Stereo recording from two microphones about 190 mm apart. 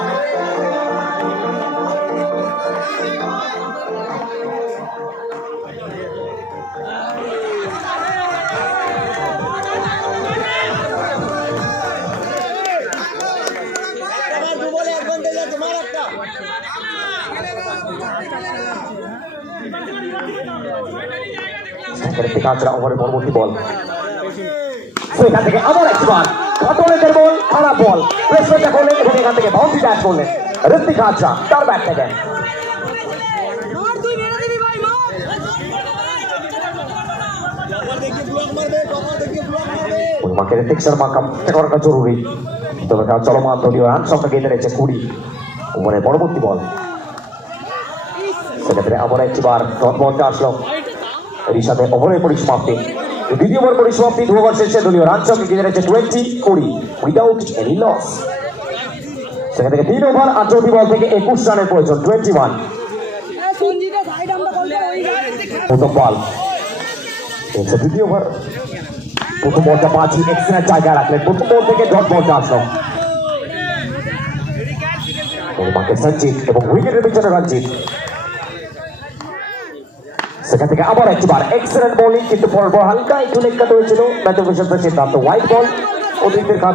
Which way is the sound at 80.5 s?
10° right (ahead or behind).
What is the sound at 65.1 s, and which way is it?
Chatter, 35° right (ahead or behind).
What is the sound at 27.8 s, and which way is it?
Speech, 30° right (ahead or behind).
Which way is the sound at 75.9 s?
10° right (ahead or behind).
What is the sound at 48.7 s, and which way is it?
A man's voice, 15° right (ahead or behind).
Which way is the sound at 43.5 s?
10° right (ahead or behind).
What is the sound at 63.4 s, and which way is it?
Chatter, 25° right (ahead or behind).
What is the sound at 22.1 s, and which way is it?
Speech, 5° right (ahead or behind).